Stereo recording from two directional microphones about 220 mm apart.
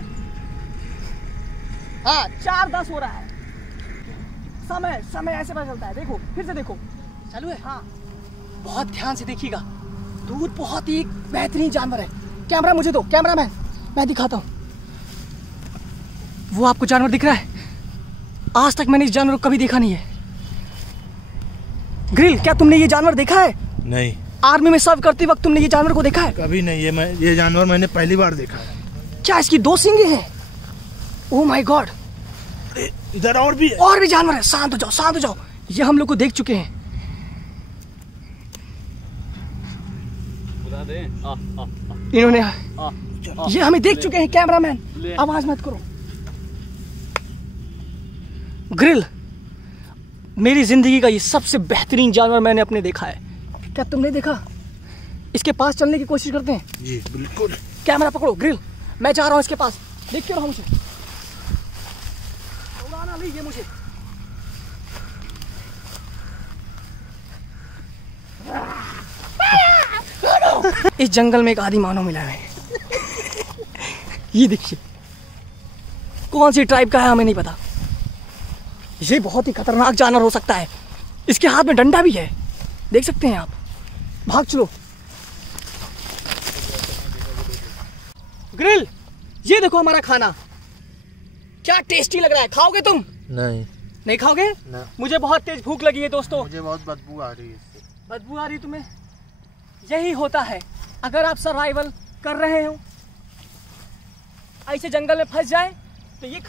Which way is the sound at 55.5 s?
10° left (ahead or behind).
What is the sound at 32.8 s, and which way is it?
Speech, 45° left (ahead or behind).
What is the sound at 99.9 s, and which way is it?
Speech, 5° left (ahead or behind).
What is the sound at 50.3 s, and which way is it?
A man's voice, 5° right (ahead or behind).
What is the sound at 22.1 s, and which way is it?
Speech, 10° right (ahead or behind).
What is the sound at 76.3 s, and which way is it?
Speech, 5° left (ahead or behind).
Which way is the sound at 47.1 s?
10° left (ahead or behind).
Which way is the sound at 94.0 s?
50° left (ahead or behind).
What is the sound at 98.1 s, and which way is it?
Speech, 5° left (ahead or behind).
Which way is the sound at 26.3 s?
40° left (ahead or behind).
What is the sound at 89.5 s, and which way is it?
A man's voice, 35° left (ahead or behind).